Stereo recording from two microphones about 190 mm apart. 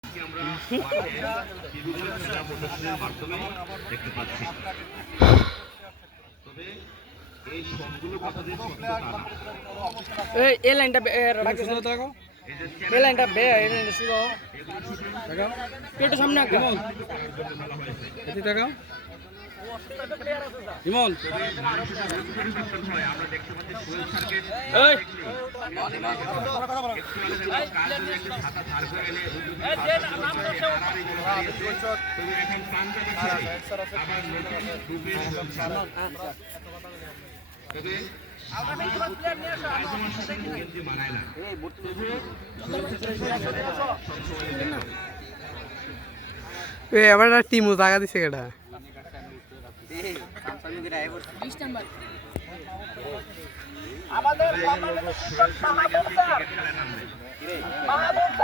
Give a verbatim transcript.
দেখতে পাচ্ছি। তবে এই সবগুলো কথা যে এই এই লাইনটা রাখতে শুরু থাকো, এই লাইনটা বে এই লাইনটা শুরু থাকো, পেটে সামনে আগে এতে থাকো ইমন। আমরা দেখতে পাচ্ছি সোহেল স্যারকে এই ছাতা ছাড় করে এলে নাম করতে তুমি এখন পাঞ্জাবি আবার নতুন গ্রুপে তবে আমরা কিন্তু প্লেয়ার নিয়ে আসা আমার সাথে কিন্তু মানায় না। এই বর্তমানে এই আবার টিমও জায়গা দিছে কেডা বিশ নাম্বার আমাদের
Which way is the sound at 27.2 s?
70° left (ahead or behind).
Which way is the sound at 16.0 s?
45° left (ahead or behind).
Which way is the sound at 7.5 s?
5° left (ahead or behind).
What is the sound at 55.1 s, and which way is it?
Speech, 90° left.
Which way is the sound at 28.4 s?
55° left (ahead or behind).